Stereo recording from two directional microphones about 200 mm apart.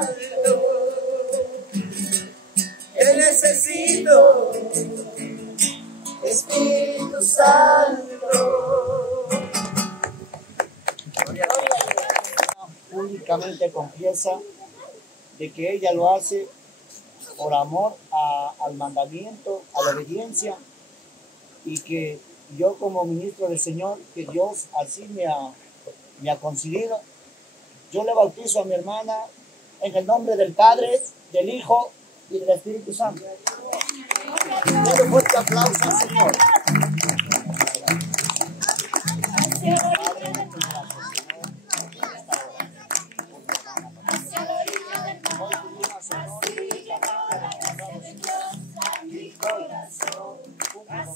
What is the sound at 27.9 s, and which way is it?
A man's voice, centre (ahead or behind).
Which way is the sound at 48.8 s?
40° right (ahead or behind).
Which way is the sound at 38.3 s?
45° right (ahead or behind).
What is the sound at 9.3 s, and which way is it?
Music, 5° right (ahead or behind).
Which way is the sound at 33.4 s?
45° right (ahead or behind).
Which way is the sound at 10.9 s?
50° left (ahead or behind).